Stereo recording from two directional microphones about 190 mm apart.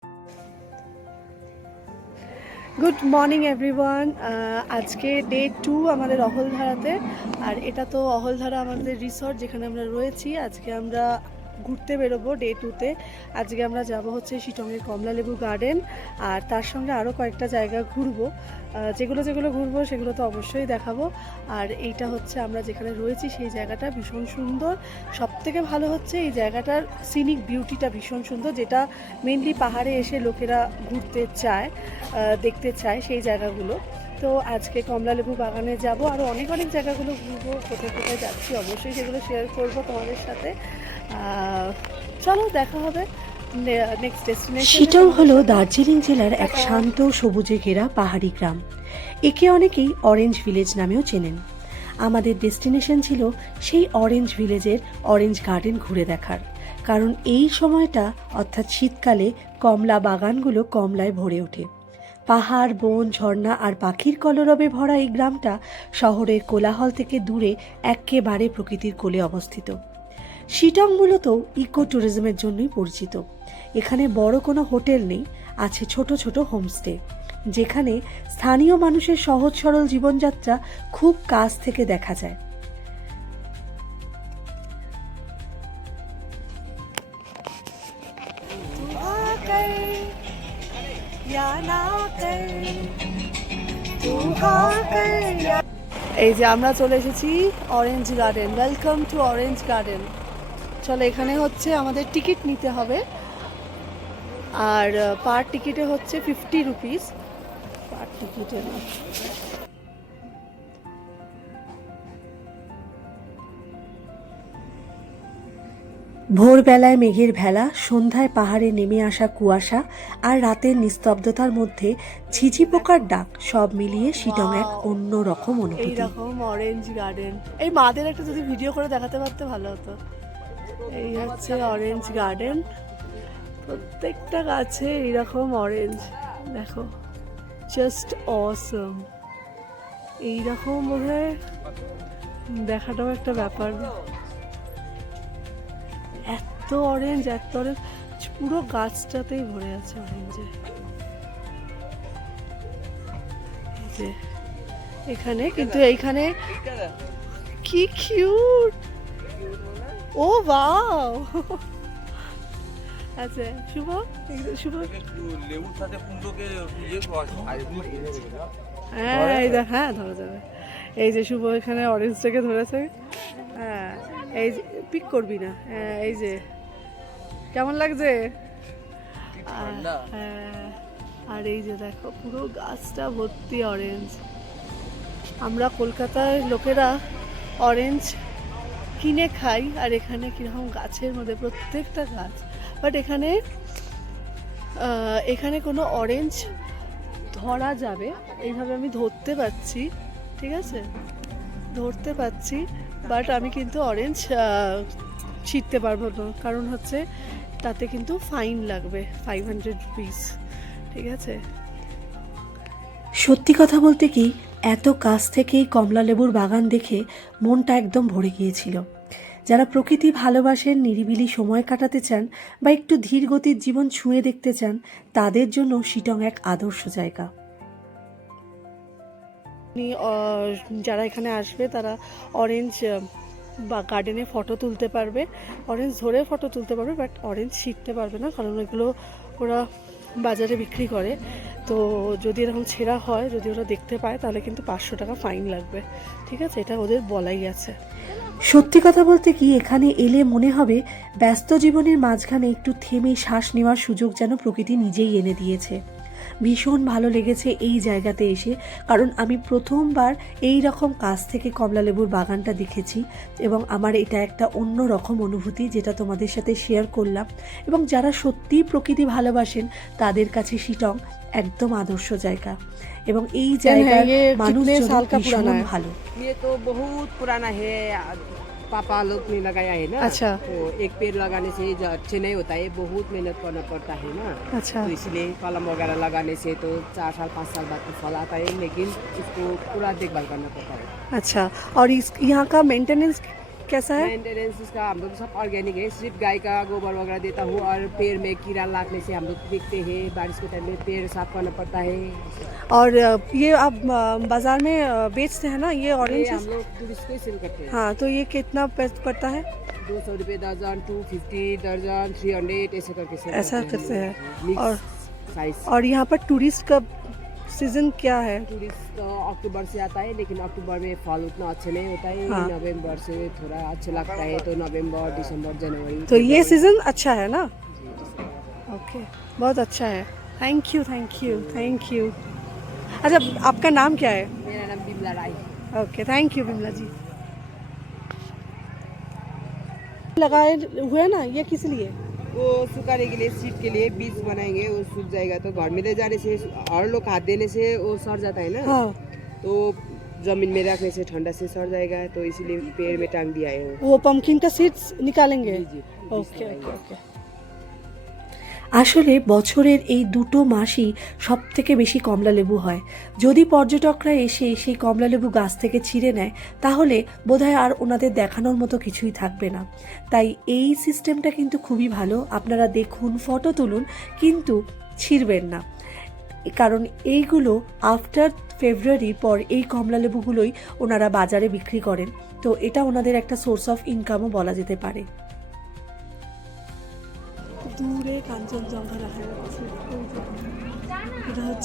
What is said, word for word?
Good morning everyone. আজকে day to আমাদের অহলধারাতে, আর এটা তো অহলধারা আমাদের রিসর্ট যেখানে আমরা রয়েছি। আজকে আমরা ঘুরতে বেরোবো ডে টুতে। আজকে আমরা যাব হচ্ছে শিটংয়ের কমলালেবু গার্ডেন, আর তার সঙ্গে আরও কয়েকটা জায়গা ঘুরবো। যেগুলো যেগুলো ঘুরবো সেগুলো তো অবশ্যই দেখাবো। আর এইটা হচ্ছে আমরা যেখানে রয়েছি সেই জায়গাটা ভীষণ সুন্দর। সবথেকে ভালো হচ্ছে এই জায়গাটার সিনিক বিউটিটা ভীষণ সুন্দর, যেটা মেনলি পাহাড়ে এসে লোকেরা ঘুরতে চায়, দেখতে চায় সেই জায়গাগুলো। তো আজকে কমলালেবু বাগানে যাব, আরও অনেক অনেক জায়গাগুলো ঘুরবো। কোথায় কোথায় যাচ্ছি অবশ্যই সেগুলো শেয়ার করবো তোমাদের সাথে। চলো দেখা হবে নেক্সট ডেস্টিনেশন। শিটং হলো দার্জিলিং জেলার এক শান্ত সবুজে ঘেরা পাহাড়ি গ্রাম। একে অনেকেই অরেঞ্জ ভিলেজ নামেও চেনেন। আমাদের ডেস্টিনেশন ছিল সেই অরেঞ্জ ভিলেজের অরেঞ্জ গার্ডেন ঘুরে দেখার, কারণ এই সময়টা অর্থাৎ শীতকালে কমলা বাগানগুলো কমলায় ভরে ওঠে। পাহাড়, বন, ঝর্ণা আর পাখির কলরবে ভরা এই গ্রামটা শহরের কোলাহল থেকে দূরে একেবারে প্রকৃতির কোলে অবস্থিত। শিটং মূলত ইকো ট্যুরিজমের জন্যই পরিচিত। এখানে বড় কোনো হোটেল নেই, আছে ছোট ছোট হোমস্টে, যেখানে স্থানীয় মানুষের সহজ সরল জীবনযাত্রা খুব কাছ থেকে দেখা যায়। এই যে আমরা চলে এসেছি orange garden. Welcome to orange garden. চলো, এখানে হচ্ছে আমাদের টিকিট নিতে হবে, আর পার টিকিটে হচ্ছে ফিফটি রুপিস পার টিকিটে। না ভোরবেলায় মেঘের ভেলা, সন্ধ্যায় পাহাড়ে নেমে আসা কুয়াশা, আর রাতের নিস্তব্ধতার মধ্যে ঝিঝি পোকার ডাক, সব মিলিয়ে শিটং এক অন্য রকম অনুভূতি। এইরকম অরেঞ্জ গার্ডেন, এই মাদের একটা যদি ভিডিও করে দেখাতে পারতে ভালো হতো। এই হচ্ছে অরেঞ্জ গার্ডেন, প্রত্যেকটা গাছে এইরকম অরেঞ্জ, দেখো জাস্ট অসম। এইরকম বোধহয় দেখাটাও একটা ব্যাপার। এত অরেঞ্জ, এত অরেঞ্জ, পুরো গাছটাতেই ভরে আছে অরেঞ্জে। যে এখানে কিন্তু এইখানে কি কিউট! ও ওয়াও! আচ্ছা শুভ, শুভ লেবুর সাথে কুমড়োকে ইয়ে হ্যাঁ এই দেখ, হ্যাঁ ধরা যাবে। এই যে শুভ এখানে অরেঞ্জটাকে ধরেছে। হ্যাঁ এই যে পিক করবি না। হ্যাঁ এই যে কেমন লাগছে? হ্যাঁ, আর এই যে দেখো পুরো গাছটা ভর্তি অরেঞ্জ। আমরা কলকাতার লোকেরা অরেঞ্জ কিনে খাই, আর এখানে কীরকম গাছের মধ্যে প্রত্যেকটা গাছ। বাট এখানে এখানে কোনো অরেঞ্জ ধরা যাবে, এইভাবে আমি ধরতে পারছি, ঠিক আছে ধরতে পারছি, বাট আমি কিন্তু অরেঞ্জ ছিঁড়তে পারবো না, কারণ হচ্ছে তাতে কিন্তু ফাইন লাগবে ফাইভ হান্ড্রেড রুপিস, ঠিক আছে। সত্যি কথা বলতে কি, এত কাছ থেকেই কমলা লেবুর বাগান দেখে মনটা একদম ভরে গিয়েছিল। যারা প্রকৃতি ভালোবাসেন, নিরিবিলি সময় কাটাতে চান বা একটু ধীর গতির জীবন ছুঁয়ে দেখতে চান, তাদের জন্য শিটং এক আদর্শ জায়গা। যারা এখানে আসবে তারা অরেঞ্জ বা গার্ডেনে ফটো তুলতে পারবে, অরেঞ্জ ধরে ফটো তুলতে পারবে, বাট অরেঞ্জ ছিঁড়তে পারবে না, কারণ ওইগুলো ওরা বাজারে বিক্রি করে। তো যদি এরকম ছেঁড়া হয়, যদি ওরা দেখতে পায়, তাহলে কিন্তু পাঁচশো টাকা ফাইন লাগবে। ঠিক আছে, এটা ওদের বলাই আছে। সত্যি কথা বলতে কি, এখানে এলে মনে হবে ব্যস্ত জীবনের মাঝখানে একটু থেমে শ্বাস নেওয়ার সুযোগ যেন প্রকৃতি নিজেই এনে দিয়েছে। ভীষণ ভালো লেগেছে এই জায়গাতে এসে, কারণ আমি প্রথমবার এই রকম কাছ থেকে কমলালেবুর বাগানটা দেখেছি এবং আমার এটা একটা অন্য রকম অনুভূতি, যেটা তোমাদের সাথে শেয়ার করলাম। এবং যারা সত্যিই প্রকৃতি ভালোবাসেন তাদের কাছে শিটং একদম আদর্শ জায়গা। এবং এই জায়গার মানুষজন ভীষণ ভালো। ये तो बहुत पुराना है, पापा लोग ने लगाया है ना। अच्छा। तो एक पेड़ लगाने से जो अच्छे नहीं होता है, बहुत मेहनत करना पड़ता है ना। अच्छा। तो इसलिए कलम वगैरह लगाने से तो चार साल पाँच साल बाद फल आता है, लेकिन इसको पूरा देखभाल करना पड़ता है। अच्छा, और इस यहाँ का मेंटेनेंस कैसा है? मेंटेनेंस इसका हम लोग सब ऑर्गेनिक है, सिर्फ गाय का गोबर वगैरह देता हूँ, और पेड़ में कीड़ा लगने से हम लोग देखते हैं, बारिश के टाइम में पेड़ साफ करना पड़ता है। और ये आप बाजार में बेचते हैं ना ये ऑरेंज? हम लोग टूरिस्ट को सेल करते हैं। हाँ, तो ये कितना पड़ता है? दो सौ रुपये दर्जन, टू फिफ्टी दर्जन, थ्री हंड्रेड, ऐसे करके ऐसा कैसे है? और साइज। और यहाँ पर टूरिस्ट का सीजन क्या है? टूरिस्ट तो अक्टूबर से आता है, लेकिन अक्टूबर में फल उतना अच्छे नहीं होता है। हाँ। नवंबर से थोड़ा अच्छा लगता है, तो नवंबर, दिसंबर, जनवरी। तो ये सीजन अच्छा है ना? ओके, बहुत अच्छा है। Thank you thank you thank you. अच्छा, आपका नाम क्या है? मेरा नाम बिमला राय। ओके, थैंक यू बिमला जी। लगाए हुए ना, ये किस लिए? वो सुखाने के लिए, सीड के लिए बीज बनाएंगे, वो सूख जाएगा तो घर में ले जाने से और लोग हाथ देने से वो सड़ जाता है ना। हाँ। तो जमीन में रखने से ठंडा से सड़ जाएगा, तो इसीलिए पेड़ में टांग दिया है। वो पम्पकिन का सीड्स निकालेंगे? जी। Okay okay okay. আসলে বছরের এই দুটো মাসই সব থেকে বেশি কমলালেবু হয়। যদি পর্যটকরা এসে সেই কমলালেবু গাছ থেকে ছিঁড়ে নেয়, তাহলে বোধহয় আর ওনাদের দেখানোর মতো কিছুই থাকবে না। তাই এই সিস্টেমটা কিন্তু খুবই ভালো। আপনারা দেখুন, ফটো তুলুন, কিন্তু ছিঁড়বেন না, কারণ এইগুলো আফটার ফেব্রুয়ারির পর এই কমলালেবুগুলোই ওনারা বাজারে বিক্রি করেন। তো এটা ওনাদের একটা সোর্স অফ ইনকামও বলা যেতে পারে। দূরে কাঞ্চনজঙ্ঘা দেখা যাচ্ছে।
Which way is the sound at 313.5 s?
Centre (ahead or behind).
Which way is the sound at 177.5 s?
5° right (ahead or behind).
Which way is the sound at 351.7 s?
10° left (ahead or behind).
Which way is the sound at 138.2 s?
15° right (ahead or behind).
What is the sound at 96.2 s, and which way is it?
Speech, 10° right (ahead or behind).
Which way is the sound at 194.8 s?
Centre (ahead or behind).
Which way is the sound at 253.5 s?
15° right (ahead or behind).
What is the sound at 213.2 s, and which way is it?
A woman's voice, 10° right (ahead or behind).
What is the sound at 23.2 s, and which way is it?
A woman's voice, 5° left (ahead or behind).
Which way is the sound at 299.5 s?
15° left (ahead or behind).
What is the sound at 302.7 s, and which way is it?
Speech, 15° left (ahead or behind).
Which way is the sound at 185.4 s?
15° right (ahead or behind).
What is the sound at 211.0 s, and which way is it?
Speech, 5° left (ahead or behind).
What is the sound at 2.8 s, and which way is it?
Speech, 5° left (ahead or behind).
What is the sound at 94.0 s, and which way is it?
Music, centre (ahead or behind).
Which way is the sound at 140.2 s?
15° right (ahead or behind).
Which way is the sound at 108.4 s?
25° right (ahead or behind).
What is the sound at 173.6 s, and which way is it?
Music, 5° right (ahead or behind).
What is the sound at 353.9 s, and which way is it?
Speech, 30° left (ahead or behind).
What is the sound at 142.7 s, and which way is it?
Speech, 15° right (ahead or behind).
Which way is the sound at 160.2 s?
Centre (ahead or behind).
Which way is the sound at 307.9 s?
10° left (ahead or behind).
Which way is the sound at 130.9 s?
15° right (ahead or behind).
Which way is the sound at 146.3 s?
10° right (ahead or behind).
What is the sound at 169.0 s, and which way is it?
Speech, 5° right (ahead or behind).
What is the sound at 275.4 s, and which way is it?
A woman's voice, 15° left (ahead or behind).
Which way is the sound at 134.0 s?
10° right (ahead or behind).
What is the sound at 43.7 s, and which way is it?
A woman's voice, 5° left (ahead or behind).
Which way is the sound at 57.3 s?
20° right (ahead or behind).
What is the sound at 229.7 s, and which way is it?
Speech, 15° left (ahead or behind).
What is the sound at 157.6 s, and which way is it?
Speech, centre (ahead or behind).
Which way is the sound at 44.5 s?
20° right (ahead or behind).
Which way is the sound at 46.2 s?
10° right (ahead or behind).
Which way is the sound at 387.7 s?
20° right (ahead or behind).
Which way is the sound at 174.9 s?
5° right (ahead or behind).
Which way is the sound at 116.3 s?
20° right (ahead or behind).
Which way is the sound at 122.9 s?
5° right (ahead or behind).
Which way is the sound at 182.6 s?
10° right (ahead or behind).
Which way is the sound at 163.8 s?
10° right (ahead or behind).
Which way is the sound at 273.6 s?
20° left (ahead or behind).